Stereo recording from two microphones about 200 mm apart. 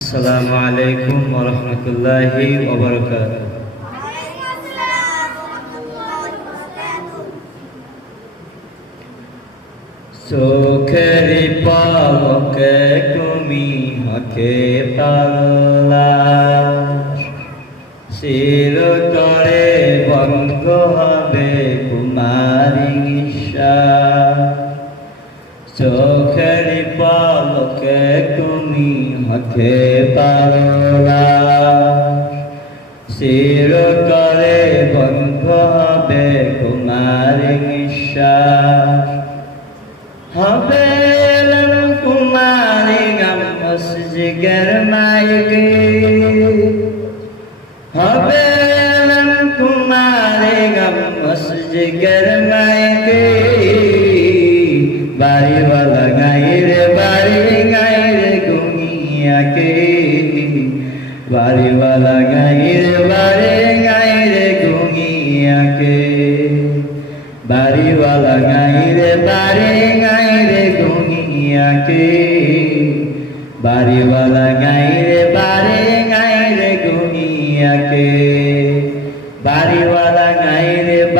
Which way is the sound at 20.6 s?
55° left (ahead or behind).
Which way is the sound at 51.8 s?
55° left (ahead or behind).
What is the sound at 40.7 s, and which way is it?
Chant, 55° left (ahead or behind).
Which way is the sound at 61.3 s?
55° left (ahead or behind).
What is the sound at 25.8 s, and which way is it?
Mantra, 55° left (ahead or behind).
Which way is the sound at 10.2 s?
55° left (ahead or behind).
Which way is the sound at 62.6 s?
55° left (ahead or behind).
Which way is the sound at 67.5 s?
55° left (ahead or behind).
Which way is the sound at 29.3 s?
55° left (ahead or behind).